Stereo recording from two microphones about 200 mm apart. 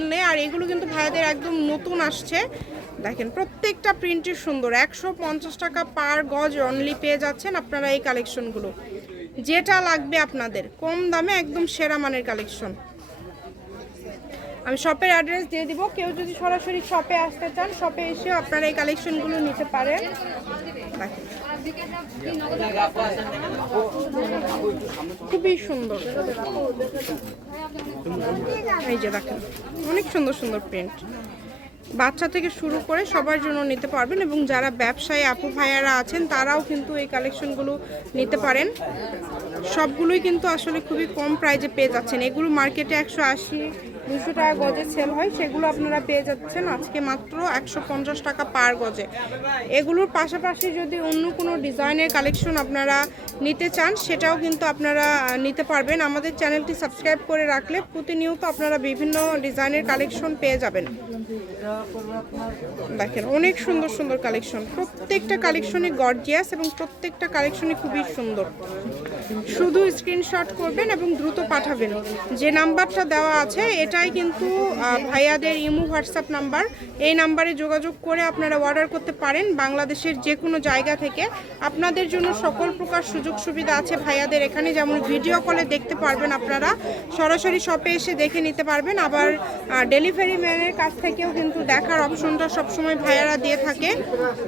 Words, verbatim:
আর এগুলো কিন্তু ভাইয়াদের একদম নতুন আসছে, দেখেন প্রত্যেকটা প্রিন্টই সুন্দর। একশো পঞ্চাশ টাকা পার গজ অনলি পেয়ে যাচ্ছেন আপনারা এই কালেকশনগুলো। যেটা লাগবে আপনাদের কম দামে একদম সেরা মানের কালেকশন। আমি শপের অ্যাড্রেস দিয়ে দিব, কেউ যদি সরাসরি শপে আসতে চান শপে এসেও আপনারা এই কালেকশনগুলো নিতে পারেন। খুবই সুন্দর, এই যে দেখেন অনেক সুন্দর সুন্দর প্রিন্ট, বাচ্চা থেকে শুরু করে সবার জন্য নিতে পারবেন। এবং যারা ব্যবসায়ী আপু ভাইয়ারা আছেন তারাও কিন্তু এই কালেকশনগুলো নিতে পারেন। সবগুলোই কিন্তু আসলে খুবই কম প্রাইজে পেয়ে যাচ্ছেন। এগুলো মার্কেটে একশো আশি দুশো টাকা গজে সেল হয়, সেগুলো আপনারা পেয়ে যাচ্ছেন আজকে মাত্র একশো পঞ্চাশ টাকা পার গজে। এগুলোর পাশাপাশি যদি অন্য কোনো ডিজাইনের কালেকশন আপনারা নিতে চান সেটাও কিন্তু আপনারা নিতে পারবেন। আমাদের চ্যানেলটি সাবস্ক্রাইব করে রাখলে প্রতিনিয়ত আপনারা বিভিন্ন ডিজাইনের কালেকশন পেয়ে যাবেন। দেখেন অনেক সুন্দর সুন্দর কালেকশন, প্রত্যেকটা কালেকশনই গর্জিয়াস এবং প্রত্যেকটা কালেকশনই খুবই সুন্দর। শুধু স্ক্রিনশট করবেন এবং দ্রুত পাঠাবেন। যে নাম্বারটা দেওয়া আছে এটাই কিন্তু ভাইয়াদের ইমো হোয়াটসঅ্যাপ নাম্বার। এই নাম্বারে যোগাযোগ করে আপনারা অর্ডার করতে পারেন বাংলাদেশের যে কোনো জায়গা থেকে। আপনাদের জন্য সকল প্রকার সুযোগ সুবিধা আছে ভাইয়াদের এখানে, যেমন ভিডিও কলে দেখতে পারবেন আপনারা, সরাসরি শপে এসে দেখে নিতে পারবেন। আবার ডেলিভারি ম্যানের কাছ থেকেও কিন্তু দেখার অপশনটা সবসময় ভাইয়ারা দিয়ে থাকে।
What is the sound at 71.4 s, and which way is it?
A woman's voice, 5° right (ahead or behind).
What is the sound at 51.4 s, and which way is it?
Speech, 5° right (ahead or behind).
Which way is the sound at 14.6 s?
Centre (ahead or behind).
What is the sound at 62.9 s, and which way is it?
Speech, centre (ahead or behind).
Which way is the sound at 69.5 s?
5° right (ahead or behind).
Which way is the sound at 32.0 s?
5° right (ahead or behind).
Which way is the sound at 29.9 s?
Centre (ahead or behind).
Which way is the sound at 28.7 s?
55° left (ahead or behind).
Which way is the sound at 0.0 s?
Centre (ahead or behind).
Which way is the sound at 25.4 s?
10° right (ahead or behind).